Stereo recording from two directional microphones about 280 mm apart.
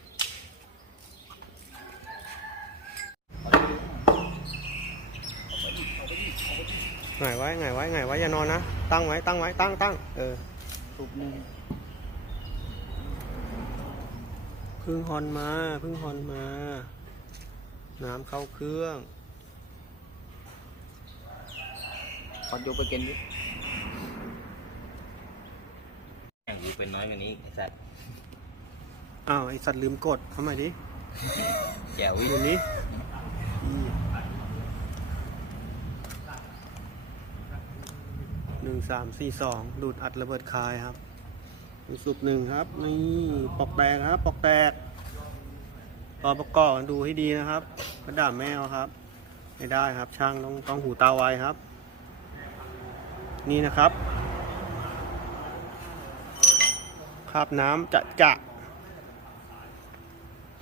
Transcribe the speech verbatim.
ไงไว้ไงไว้ไงไว้อย่านอนนะตั้งไว้ตั้งไว้ตั้งตั้งเออทุบนึงพึ่งฮอนมาพึ่งฮอนมาน้ำเข้าเครื่องพอดยกไปกินดิอย่างกูเป็นน้อยกว่านี้ไอ้สัตว์อ้าวไอ้สัตว์ลืมกดทำไมดิแก้วอยู่นี้หนึ่งสามสี่สองดูดอัดระเบิดคายครับสูบหนึ่งครับนี่ปอกแตกครับปอกแตกตอนประกอบดูให้ดีนะครับกระดาษแมวครับไม่ได้ครับช่างต้องต้องหูตาไวครับนี่นะครับคราบน้ำจะจะ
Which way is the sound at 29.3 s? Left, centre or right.
Centre.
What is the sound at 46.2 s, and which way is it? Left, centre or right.
Speech, centre.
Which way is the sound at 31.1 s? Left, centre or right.
Left.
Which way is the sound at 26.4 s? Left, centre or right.
Left.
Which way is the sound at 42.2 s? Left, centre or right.
Centre.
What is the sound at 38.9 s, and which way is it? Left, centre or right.
Speech, centre.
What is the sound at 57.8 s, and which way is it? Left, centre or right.
Speech, right.